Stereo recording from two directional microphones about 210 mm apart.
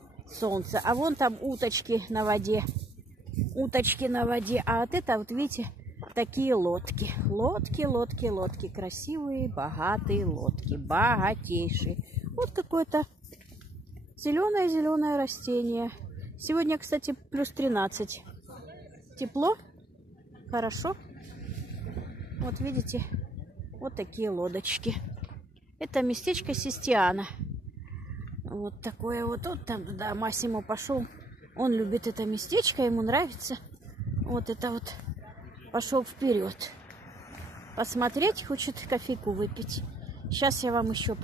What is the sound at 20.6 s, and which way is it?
Speech, 15° right (ahead or behind).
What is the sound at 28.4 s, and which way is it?
Speech, 15° right (ahead or behind).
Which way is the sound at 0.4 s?
15° right (ahead or behind).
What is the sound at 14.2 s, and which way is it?
A woman's voice, 10° right (ahead or behind).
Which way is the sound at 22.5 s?
15° right (ahead or behind).